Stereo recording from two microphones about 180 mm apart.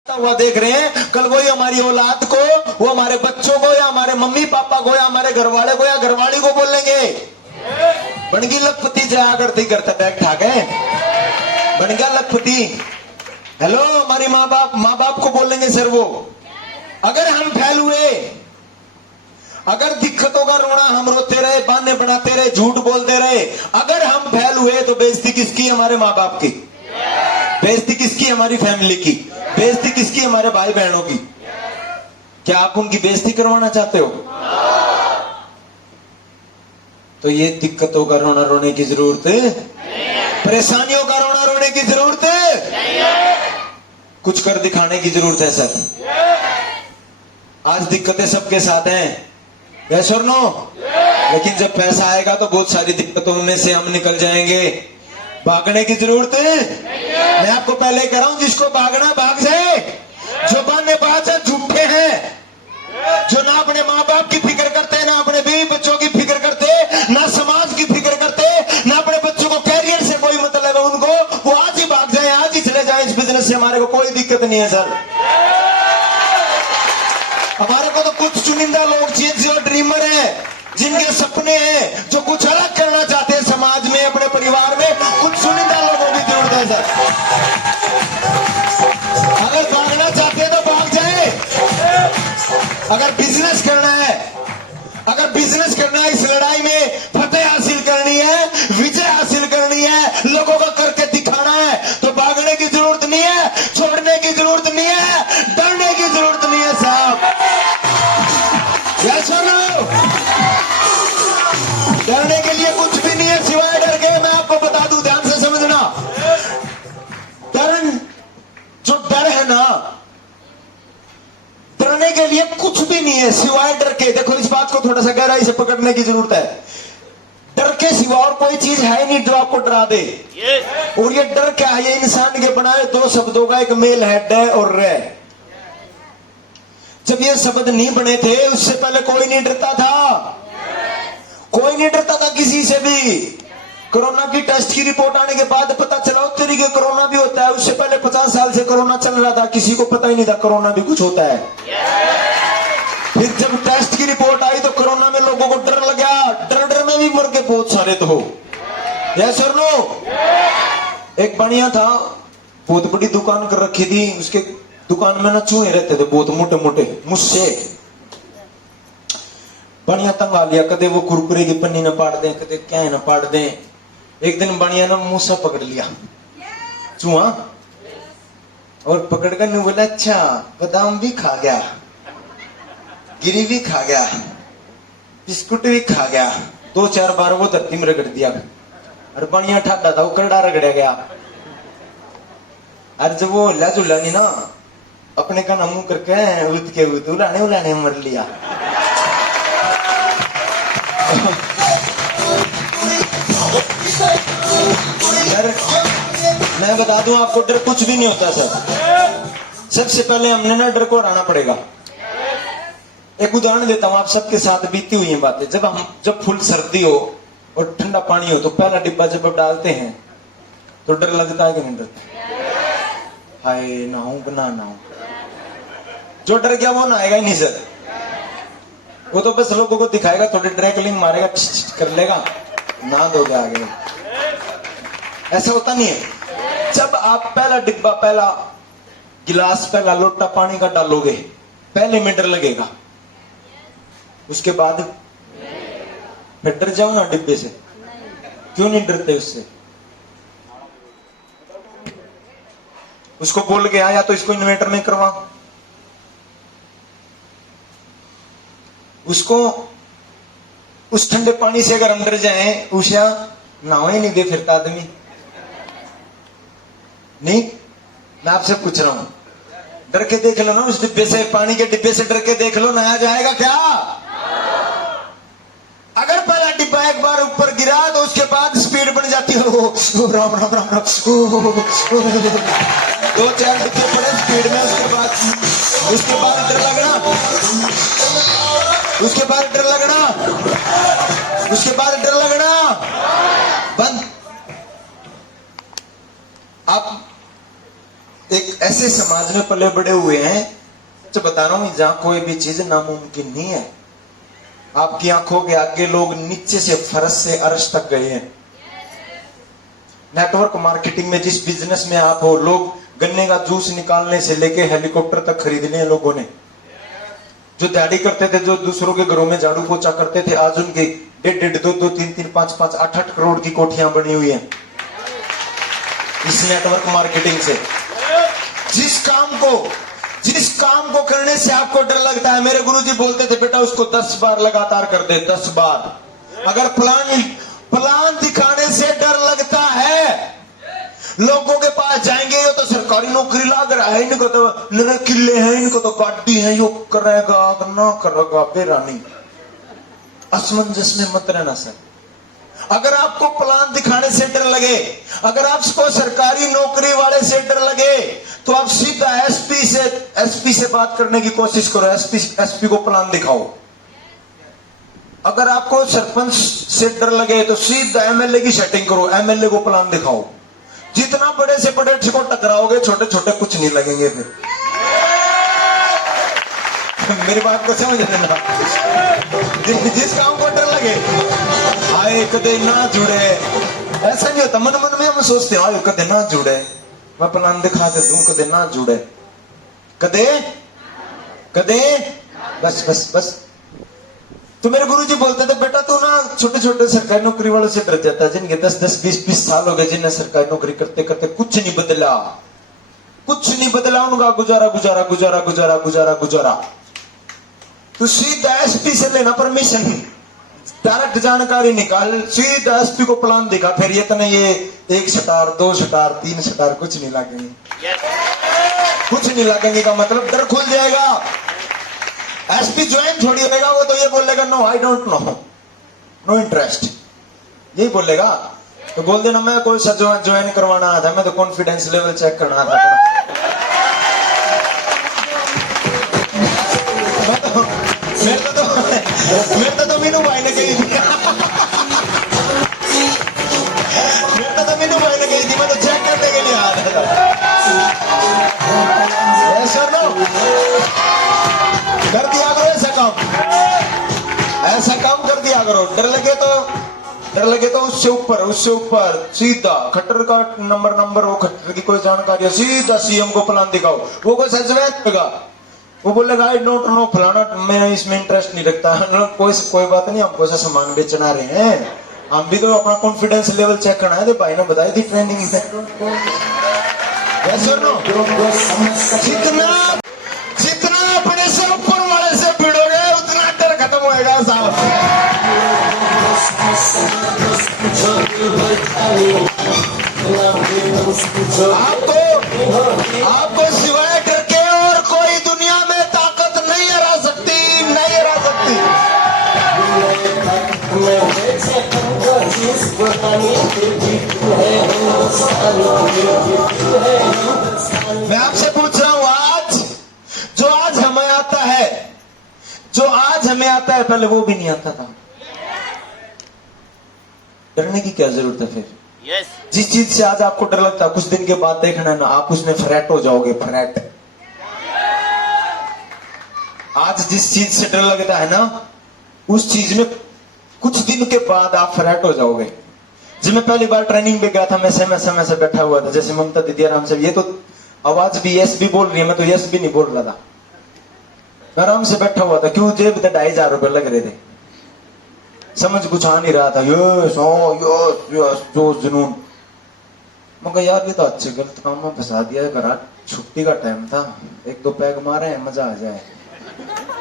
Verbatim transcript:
हुआ देख रहे हैं, कल वही हमारी औलाद को, वो हमारे बच्चों को या हमारे मम्मी पापा को या हमारे घरवाले को या घरवाली को बोलेंगे बनगी लखपति जाया करती करता बैग ठाक है बनगा लखपति। हेलो, हमारी माँ बाप माँ बाप को बोलेंगे सर वो। अगर हम फैल हुए, अगर दिक्कतों का रोना हम रोते रहे, बहाने बनाते रहे, झूठ बोलते रहे, अगर हम फैल हुए तो बेइज्जती किसकी? हमारे माँ बाप की। बेइज्जती किसकी? हमारी फैमिली की। बेइज्जती किसकी? हमारे भाई बहनों की। क्या आप उनकी बेइज्जती करवाना चाहते हो? तो ये दिक्कतों का रोना रोने की जरूरत है, परेशानियों का रोना रोने की जरूरत है, कुछ कर दिखाने की जरूरत है सर। आज दिक्कतें सबके साथ हैं, यस और नो? लेकिन जब पैसा आएगा तो बहुत सारी दिक्कतों में से हम निकल जाएंगे। भागने की जरूरत है? मैं आपको पहले कह रहा हूं, जिसको भागना भाग जाए। जो बहानेबाज है, झूठे हैं, जो ना अपने माँ बाप की फिक्र करते, ना अपने बीवी बच्चों की फिक्र करते, ना समाज की फिक्र करते, ना अपने बच्चों को कैरियर से कोई मतलब है उनको, वो आज ही भाग जाए, आज ही चले जाए इस बिजनेस से, हमारे को कोई दिक्कत नहीं है सर। हमारे को तो कुछ चुनिंदा लोग चाहिए जो ड्रीमर है, जिनके सपने हैं, जो कुछ अलग करना चाहते हैं समाज में, अपने परिवार में, कुछ चुनिंदा लोगों की जरूरत है सर। अगर भागना चाहते हैं तो भाग जाए। अगर बिजनेस करना है, अगर बिजनेस करना है, इस लड़ाई में फतेह हासिल करनी है, विजय हासिल करनी है, लोगों का करके दिखाना है, तो भागने की जरूरत नहीं है, छोड़ने की जरूरत नहीं है, डरने की जरूरत नहीं है साहब। यस और नो? डरने के लिए कुछ भी नहीं है सिवाय डर के। मैं आपको बता दूं, ध्यान से समझना। डर, जो डर है ना, डरने के लिए कुछ भी नहीं है सिवाय डर के। देखो, इस बात को थोड़ा सा गहराई से पकड़ने की जरूरत है। डर के सिवा और कोई चीज है नहीं जो आपको डरा दे। yes. और ये डर क्या है? ये इंसान के बनाए दो शब्दों का एक मेल है, ड और रे। जब ये शब्द नहीं बने थे, उससे पहले कोई नहीं डरता था, कोई नहीं डरता था किसी से भी। कोरोना की टेस्ट की रिपोर्ट आने के बाद पता चला उस तरीके कोरोना भी होता है। उससे पहले पचास साल से कोरोना चल रहा था, किसी को पता ही नहीं था कोरोना भी कुछ होता है। फिर जब टेस्ट की रिपोर्ट आई तो कोरोना में लोगों को डर लगा, डर डर में भी मर के बहुत सारे तो हो। यस और नो? एक बढ़िया था, बहुत बड़ी दुकान कर रखी थी, उसके दुकान में ना चूहे रहते थे बहुत मोटे मोटे, मुझसे बढ़िया तंगा लिया। कदे वो कुरकुरे की पन्नी न पाड़ दें, कदे क्या न पाड़ दें। एक दिन बढ़िया ना मूसा पकड़ लिया चूहा, और पकड़ कर नहीं बोला, अच्छा बादाम भी खा गया, गिरी भी खा गया, बिस्कुट भी खा गया। दो चार बार वो धरती में रगड़ दिया, और बढ़िया ठाडा था, वो करड़ा रगड़ा गया। और जब वो हिला जुला नहीं ना, अपने का मुंह करके उठ के उठ उलाने उलाने मर लिया। डर, मैं बता दूं आपको, डर कुछ भी नहीं होता सर। सबसे पहले हमने ना डर को हराना पड़ेगा। एक उदाहरण देता हूं, आप सबके साथ बीती हुई है बातें। जब हम जब फुल सर्दी हो और ठंडा पानी हो, तो पहला डिब्बा जब आप डालते हैं तो डर लगता है कि नहीं डरता? हाय नहाऊं कि ना नहाऊं। जो डर गया वो नहाएगा ही नहीं सर, वो तो बस लोगों को दिखाएगा, थोड़ी ड्रैकलिंग मारेगा, कर लेगा, ना दो आगे। ऐसा होता नहीं है। जब आप पहला डिब्बा, पहला गिलास, पहला लोटा पानी का डालोगे, पहले में डर लगेगा, उसके बाद फिर डर जाओ ना डिब्बे से। क्यों नहीं डरते उससे? उसको बोल के आया तो इसको इन्वर्टर में करवा, उसको उस ठंडे पानी से अगर हम डर जाए, उषा नहाओ ही नहीं दे फिरता आदमी नहीं। मैं आपसे पूछ रहा हूं, डर के देख लो ना उस डिब्बे से, पानी के डिब्बे से डर के देख लो, नहाया जाएगा क्या? अगर पहला डिब्बा एक बार ऊपर गिरा तो उसके बाद स्पीड बन जाती है, ओ, ओ, राम राम राम राम, ओ, ओ, ओ, ओ, दो चार डिब्बे पड़े स्पीड में, उसके बाद उसके बाद डर लगना, उसके बाद डर लगना, उसके बाद डर लगना बंद। आप एक ऐसे समाज में पले बड़े हुए हैं, तो बता रहा हूं, जहां कोई भी चीज नामुमकिन नहीं है। आपकी आंखों के आगे लोग नीचे से फर्श से अर्श तक गए हैं। नेटवर्क मार्केटिंग में जिस बिजनेस में आप हो, लोग गन्ने का जूस निकालने से लेके हेलीकॉप्टर तक खरीदने हैं लोगों ने। जो दिहाड़ी करते थे, जो दूसरों के घरों में झाड़ू पोछा करते थे, आज उनके डेढ़ डेढ़ दो दो तीन तीन पांच पांच आठ आठ करोड़ की कोठियां बनी हुई हैं इस नेटवर्क मार्केटिंग से। जिस काम को जिस काम को करने से आपको डर लगता है, मेरे गुरुजी बोलते थे, बेटा उसको दस बार लगातार कर दे, दस बार। अगर प्लान प्लान दिखाने से डर लगता है, लोगों के पास जाएंगे, ये तो सरकारी नौकरी लग रहा है, इनको तो नरे किले हैं, इनको तो गाड़ी है, यो करेगा ना करेगा, बेरानी। असमंजस में मत रहना सर। अगर आपको प्लान दिखाने से डर लगे, अगर आपको सरकारी नौकरी वाले से डर लगे, तो आप सीधा एसपी से एसपी से बात करने की कोशिश करो। एसपी एसपी को प्लान दिखाओ। अगर आपको सरपंच से डर लगे, तो सीधा एमएलए की सेटिंग करो, एमएलए को प्लान दिखाओ। जितना बड़े से बड़े को टकराओगे, छोटे छोटे कुछ नहीं लगेंगे फिर। मेरी बात को समझ लेना। जिस काम को डर लगे, आए कदे ना जुड़े, ऐसा नहीं होता। मन मन में हम सोचते हैं, आए कदे ना जुड़े, मैं प्लान दिखा दे दूं, कदे ना जुड़े, कदे कदे बस बस बस। तो मेरे गुरुजी बोलते थे, बेटा तू ना छोटे छोटे सरकारी नौकरी वालों से डर जाता है, जिनके दस दस बीस बीस साल हो गए, जिन्हें सरकारी नौकरी करते करते कुछ नहीं बदला, कुछ नहीं बदला उनका गुजारा गुजारा गुजारा गुजारा गुजारा गुजारा। तो सीधा एसपी से लेना परमिशन, डायरेक्ट जानकारी निकाल, सीधा एसपी को प्लान दिखा, फिर ये तो नहीं, ये एक स्टार दो स्टार तीन स्टार कुछ नहीं लगेंगे, कुछ नहीं लगेंगे का मतलब डर खुल जाएगा। एसपी ज्वाइन थोड़ी होगा, वो तो ये बोलेगा, no I don't know, no interest, यही बोलेगा। तो बोल देना, मैं कोई सा ज्वाइन करवाना था, मैं तो कॉन्फिडेंस लेवल चेक करना था, मैं तो मेरे तो मेरे तो मीनू भाई ने कही थी, मेरे तो मीनू भाई ने कही थी, मैं तो चेक करने के लिए आ रहा था। कर दिया करो ऐसा काम, ऐसा काम कर दिया करो। डर लगे तो डर लगे तो उससे ऊपर उससे ऊपर सीधा खट्टर का नंबर नंबर हो, खट्टर की कोई जानकारी हो, सीधा सीएम को प्लान दिखाओ। वो कोई सजवेगा, वो बोलेगा आई डोंट नो फलाना, मैं इसमें इंटरेस्ट नहीं रखता। कोई कोई बात नहीं, हमको ऐसा सामान बेचना रहे हैं, हम भी तो अपना कॉन्फिडेंस लेवल चेक करना है। तो भाई ने बताई थी ट्रेनिंग में, जितना जितना अपने से ऊपर वाले से भिड़ोगे, उतना डर खत्म होएगा साहब। आपको आपको सिवाय डर के और कोई दुनिया में ताकत नहीं हरा सकती, नहीं हरा सकती। मैं आपसे पूछ रहा हूं, आज जो आज हमें आता है, जो आज हमें आता है, पहले वो भी नहीं आता था। डरने की क्या जरूरत है फिर? yes. जिस चीज से आज आपको डर लगता है, कुछ दिन के बाद देखना ना, आप उसमें फ्रैट हो जाओगे, फ्रैट। आज जिस चीज से डर लगता है ना, उस चीज में कुछ दिन के बाद आप फ्रैट हो जाओगे। जब मैं पहली बार ट्रेनिंग पे गया था, मैं समय समय से बैठा हुआ था, जैसे ममता दीदी आराम से, ये तो आवाज भी यस भी बोल रही है, मैं तो यस भी नहीं बोल रहा था, आराम से बैठा हुआ था। क्यों? जेब में ढाई हजार रुपए लग रहे थे, समझ कुछ आ नहीं रहा था। यस यस यस जो जुनून, मगर यार ये तो अच्छे गलत काम में फंसा दिया है। छुट्टी का टाइम था, एक दो पैग मारे हैं, मजा आ जाए।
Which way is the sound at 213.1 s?
45° left (ahead or behind).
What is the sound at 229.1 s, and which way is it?
A man's voice, 45° left (ahead or behind).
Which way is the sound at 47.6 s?
45° left (ahead or behind).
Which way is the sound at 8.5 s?
50° left (ahead or behind).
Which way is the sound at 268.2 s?
45° left (ahead or behind).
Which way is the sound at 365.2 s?
45° left (ahead or behind).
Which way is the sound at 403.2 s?
45° left (ahead or behind).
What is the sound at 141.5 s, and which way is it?
A man's voice, 50° left (ahead or behind).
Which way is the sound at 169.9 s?
45° left (ahead or behind).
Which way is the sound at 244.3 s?
45° left (ahead or behind).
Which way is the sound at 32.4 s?
45° left (ahead or behind).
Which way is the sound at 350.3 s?
50° left (ahead or behind).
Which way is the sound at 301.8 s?
45° left (ahead or behind).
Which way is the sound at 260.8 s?
45° left (ahead or behind).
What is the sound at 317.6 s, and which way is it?
Speech, 45° left (ahead or behind).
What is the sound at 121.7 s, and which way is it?
A man's voice, 45° left (ahead or behind).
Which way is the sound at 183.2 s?
50° left (ahead or behind).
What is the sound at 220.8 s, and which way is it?
A man's voice, 45° left (ahead or behind).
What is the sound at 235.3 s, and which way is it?
Speech, 45° left (ahead or behind).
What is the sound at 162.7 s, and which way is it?
A man's voice, 45° left (ahead or behind).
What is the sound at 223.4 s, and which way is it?
A man's voice, 45° left (ahead or behind).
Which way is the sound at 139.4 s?
45° left (ahead or behind).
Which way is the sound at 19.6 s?
45° left (ahead or behind).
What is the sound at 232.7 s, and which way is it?
Speech, 45° left (ahead or behind).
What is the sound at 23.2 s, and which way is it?
A man's voice, 45° left (ahead or behind).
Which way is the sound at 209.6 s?
45° left (ahead or behind).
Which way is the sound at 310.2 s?
45° left (ahead or behind).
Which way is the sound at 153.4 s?
45° left (ahead or behind).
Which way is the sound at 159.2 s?
45° left (ahead or behind).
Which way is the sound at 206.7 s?
45° left (ahead or behind).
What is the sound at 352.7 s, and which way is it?
A man's voice, 45° left (ahead or behind).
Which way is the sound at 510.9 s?
45° left (ahead or behind).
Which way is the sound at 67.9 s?
45° left (ahead or behind).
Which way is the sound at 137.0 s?
45° left (ahead or behind).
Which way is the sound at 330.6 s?
45° left (ahead or behind).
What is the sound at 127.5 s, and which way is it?
A man's voice, 45° left (ahead or behind).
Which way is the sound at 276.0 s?
45° left (ahead or behind).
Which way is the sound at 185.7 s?
45° left (ahead or behind).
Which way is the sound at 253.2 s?
50° left (ahead or behind).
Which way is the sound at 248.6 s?
45° left (ahead or behind).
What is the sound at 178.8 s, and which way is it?
A man's voice, 45° left (ahead or behind).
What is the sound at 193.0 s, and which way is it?
Speech, 45° left (ahead or behind).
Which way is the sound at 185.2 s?
45° left (ahead or behind).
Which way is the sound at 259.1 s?
50° left (ahead or behind).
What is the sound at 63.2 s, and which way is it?
Speech, 50° left (ahead or behind).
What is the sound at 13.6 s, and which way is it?
A man's voice, 45° left (ahead or behind).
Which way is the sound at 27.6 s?
45° left (ahead or behind).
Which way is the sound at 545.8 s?
45° left (ahead or behind).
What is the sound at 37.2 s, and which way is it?
A man's voice, 45° left (ahead or behind).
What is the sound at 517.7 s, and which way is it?
A man's voice, 45° left (ahead or behind).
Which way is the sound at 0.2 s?
50° left (ahead or behind).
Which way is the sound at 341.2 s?
45° left (ahead or behind).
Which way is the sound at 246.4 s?
45° left (ahead or behind).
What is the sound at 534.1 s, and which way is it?
A man's voice, 45° left (ahead or behind).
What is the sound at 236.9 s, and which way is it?
Speech, 45° left (ahead or behind).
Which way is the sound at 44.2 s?
45° left (ahead or behind).